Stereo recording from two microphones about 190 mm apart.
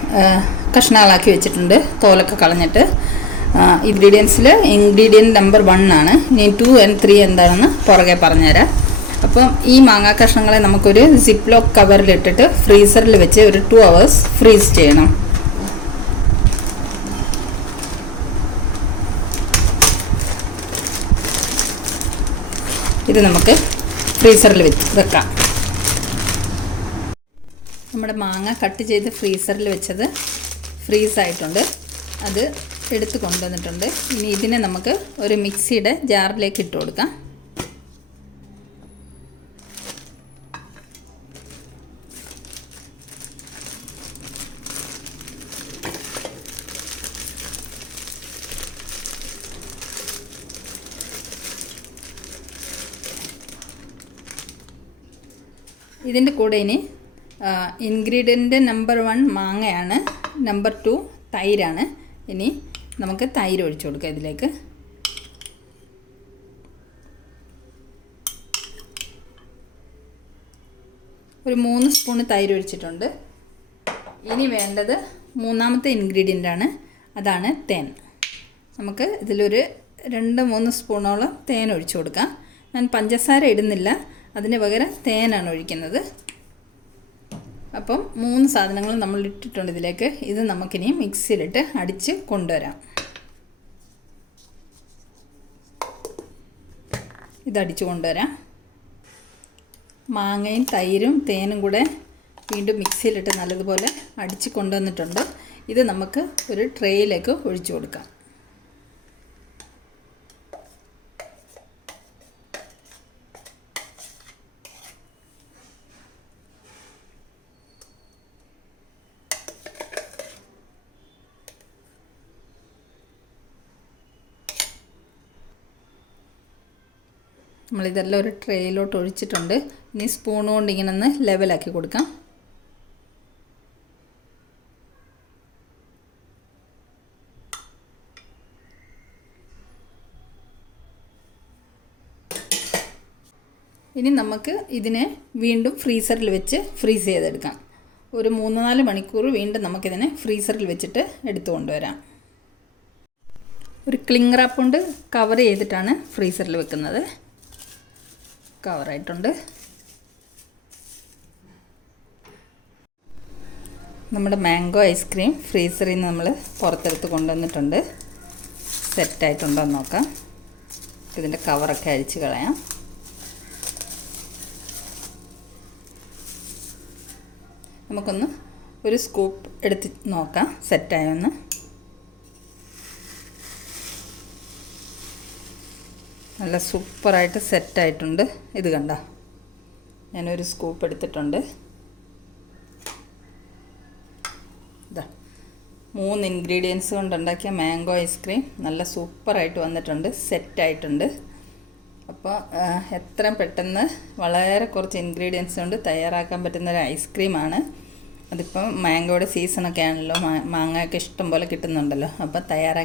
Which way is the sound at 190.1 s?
40° left (ahead or behind).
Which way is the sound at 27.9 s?
45° left (ahead or behind).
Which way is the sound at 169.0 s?
55° left (ahead or behind).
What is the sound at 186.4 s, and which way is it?
A woman's voice, 55° left (ahead or behind).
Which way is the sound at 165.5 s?
50° left (ahead or behind).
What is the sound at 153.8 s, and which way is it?
Speech, 55° left (ahead or behind).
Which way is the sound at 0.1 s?
45° left (ahead or behind).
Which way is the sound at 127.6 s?
55° left (ahead or behind).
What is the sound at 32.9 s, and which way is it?
A woman's voice, 50° left (ahead or behind).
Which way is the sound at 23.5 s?
50° left (ahead or behind).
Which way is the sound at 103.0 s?
45° left (ahead or behind).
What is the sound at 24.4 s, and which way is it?
A woman's voice, 50° left (ahead or behind).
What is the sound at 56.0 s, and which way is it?
A woman's voice, 55° left (ahead or behind).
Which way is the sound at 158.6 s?
55° left (ahead or behind).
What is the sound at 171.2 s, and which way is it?
A woman's voice, 50° left (ahead or behind).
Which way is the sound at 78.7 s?
55° left (ahead or behind).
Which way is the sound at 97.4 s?
45° left (ahead or behind).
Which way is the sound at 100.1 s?
40° left (ahead or behind).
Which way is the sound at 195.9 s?
40° left (ahead or behind).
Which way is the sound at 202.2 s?
50° left (ahead or behind).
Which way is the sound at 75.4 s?
55° left (ahead or behind).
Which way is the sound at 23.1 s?
50° left (ahead or behind).